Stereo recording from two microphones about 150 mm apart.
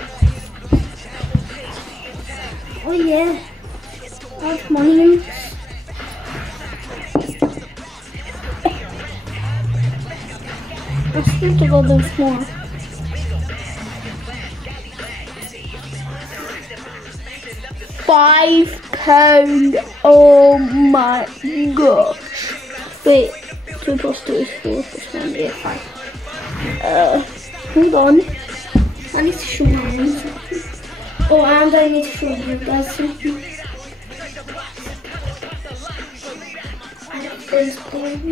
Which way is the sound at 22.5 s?
Centre (ahead or behind).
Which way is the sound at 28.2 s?
Centre (ahead or behind).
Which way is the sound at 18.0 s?
35° right (ahead or behind).